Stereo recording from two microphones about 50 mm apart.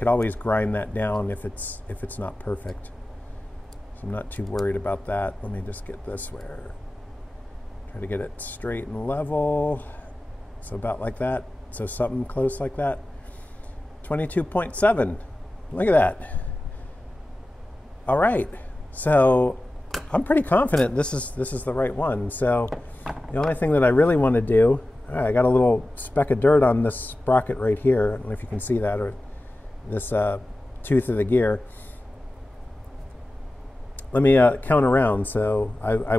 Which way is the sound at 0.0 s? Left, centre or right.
Left.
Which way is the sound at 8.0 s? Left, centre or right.
Left.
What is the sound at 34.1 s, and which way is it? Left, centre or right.
Speech, left.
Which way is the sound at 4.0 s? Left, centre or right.
Left.